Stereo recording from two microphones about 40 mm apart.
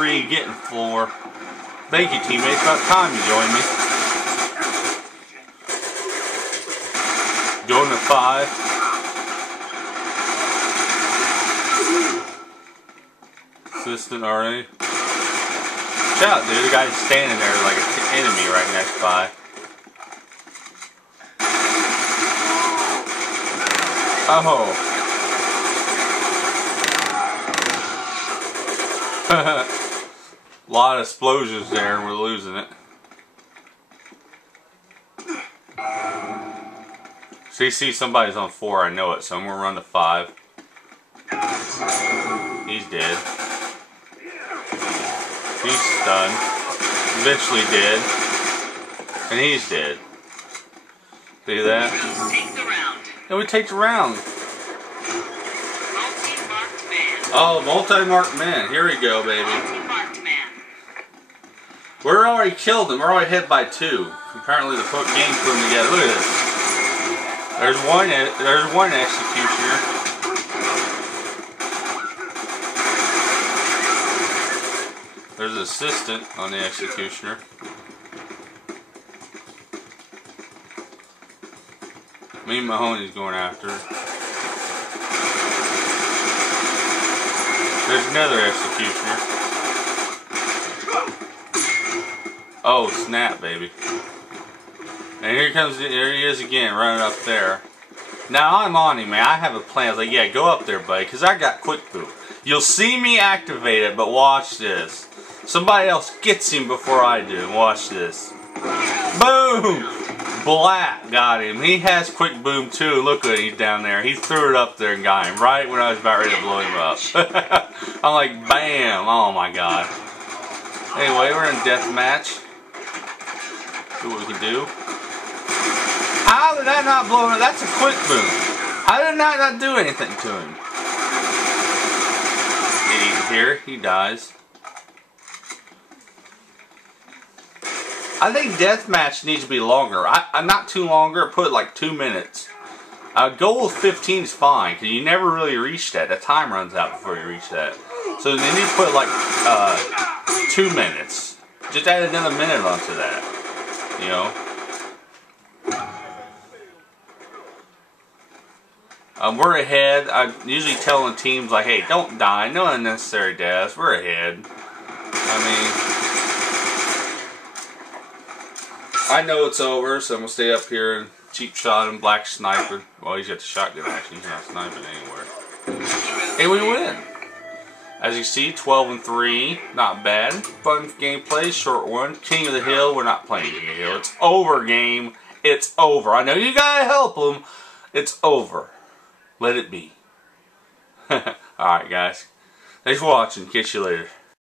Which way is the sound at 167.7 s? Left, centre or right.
Left.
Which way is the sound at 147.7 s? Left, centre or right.
Left.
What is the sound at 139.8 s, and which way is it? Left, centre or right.
Speech, left.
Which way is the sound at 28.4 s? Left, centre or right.
Left.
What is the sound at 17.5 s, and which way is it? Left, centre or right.
Speech, left.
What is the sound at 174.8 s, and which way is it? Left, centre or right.
Speech, right.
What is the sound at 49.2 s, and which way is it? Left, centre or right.
Speech, centre.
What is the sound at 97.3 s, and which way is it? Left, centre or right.
Speech, centre.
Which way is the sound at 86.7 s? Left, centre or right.
Right.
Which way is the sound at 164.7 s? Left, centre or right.
Centre.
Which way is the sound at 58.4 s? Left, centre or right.
Centre.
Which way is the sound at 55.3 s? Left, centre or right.
Left.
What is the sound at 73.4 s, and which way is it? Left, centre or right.
Vehicle, right.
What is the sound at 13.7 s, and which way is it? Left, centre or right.
Speech, centre.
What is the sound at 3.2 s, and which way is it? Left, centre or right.
Speech, centre.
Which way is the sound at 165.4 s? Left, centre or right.
Left.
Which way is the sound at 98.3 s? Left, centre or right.
Centre.